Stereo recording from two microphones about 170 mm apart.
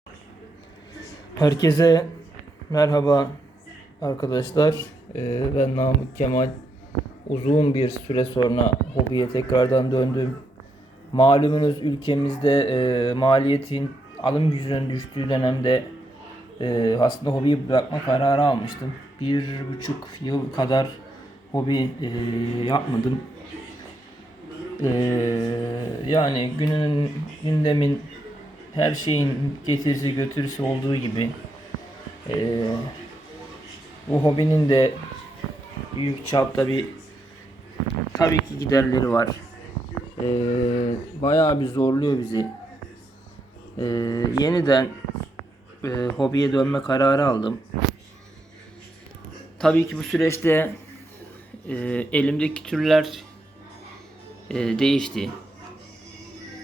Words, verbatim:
Herkese merhaba arkadaşlar. Ee, ben Namık Kemal. Uzun bir süre sonra hobiye tekrardan döndüm. Malumunuz ülkemizde e, maliyetin alım gücünün düştüğü dönemde e, aslında hobiyi bırakma kararı almıştım. Bir buçuk yıl kadar hobi e, yapmadım. E, yani günün gündemin her şeyin getirisi götürüsü olduğu gibi e, bu hobinin de büyük çapta bir tabii ki giderleri var. E, bayağı bir zorluyor bizi. E, yeniden e, hobiye dönme kararı aldım. Tabii ki bu süreçte e, elimdeki türler e, değişti.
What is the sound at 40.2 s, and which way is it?
Speech, 40° left (ahead or behind).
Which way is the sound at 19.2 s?
25° left (ahead or behind).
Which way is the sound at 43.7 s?
25° left (ahead or behind).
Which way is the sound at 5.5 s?
45° left (ahead or behind).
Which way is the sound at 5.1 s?
15° left (ahead or behind).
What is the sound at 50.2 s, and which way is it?
Speech, 15° left (ahead or behind).